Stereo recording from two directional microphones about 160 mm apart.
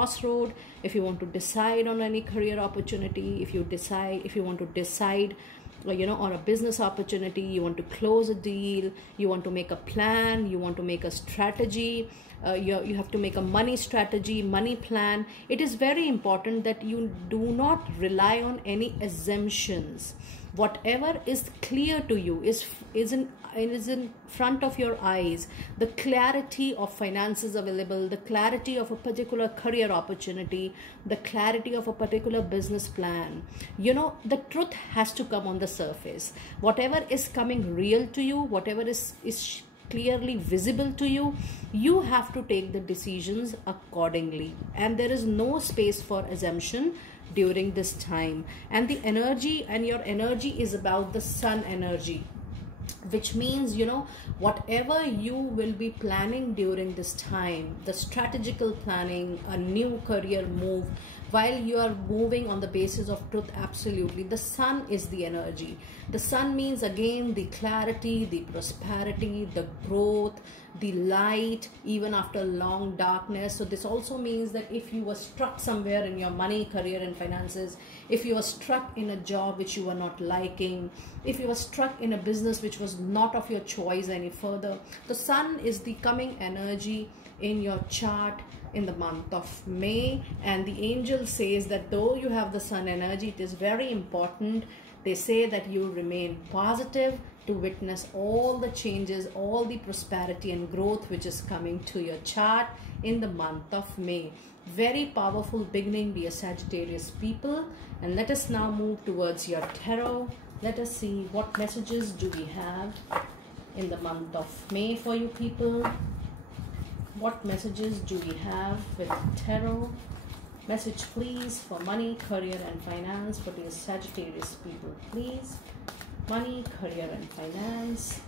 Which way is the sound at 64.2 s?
50° left (ahead or behind).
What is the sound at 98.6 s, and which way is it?
A woman's voice, 50° left (ahead or behind).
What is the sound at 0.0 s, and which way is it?
A woman's voice, 50° left (ahead or behind).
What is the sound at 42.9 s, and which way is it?
Speech, 50° left (ahead or behind).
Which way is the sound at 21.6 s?
55° left (ahead or behind).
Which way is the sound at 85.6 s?
55° left (ahead or behind).